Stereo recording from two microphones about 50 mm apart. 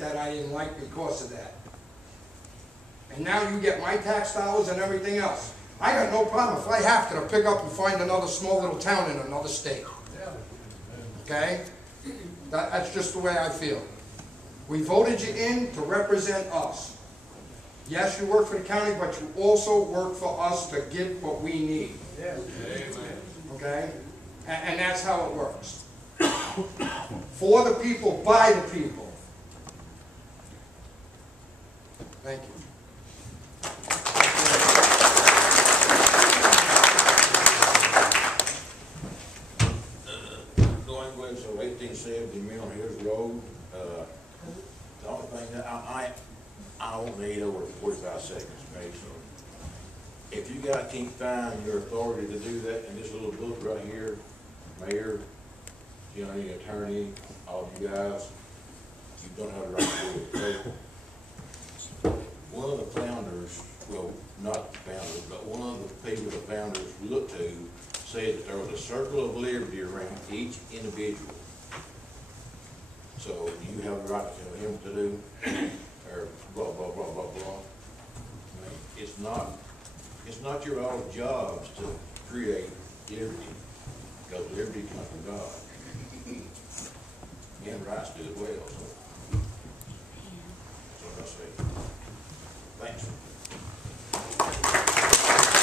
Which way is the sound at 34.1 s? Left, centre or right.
Centre.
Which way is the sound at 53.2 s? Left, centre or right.
Centre.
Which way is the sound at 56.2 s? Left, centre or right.
Centre.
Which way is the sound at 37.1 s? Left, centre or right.
Left.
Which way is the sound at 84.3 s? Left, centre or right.
Centre.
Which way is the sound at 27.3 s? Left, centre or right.
Centre.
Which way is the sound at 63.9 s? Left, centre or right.
Right.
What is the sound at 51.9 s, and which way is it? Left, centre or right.
Cough, centre.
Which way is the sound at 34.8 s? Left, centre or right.
Centre.